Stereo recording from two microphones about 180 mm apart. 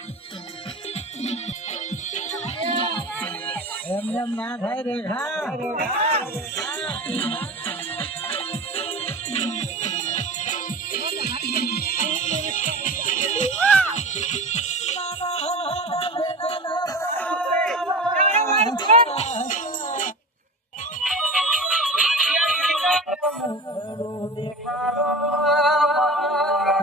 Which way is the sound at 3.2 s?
10° left (ahead or behind).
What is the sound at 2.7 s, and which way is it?
Music, 25° left (ahead or behind).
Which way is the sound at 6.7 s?
25° left (ahead or behind).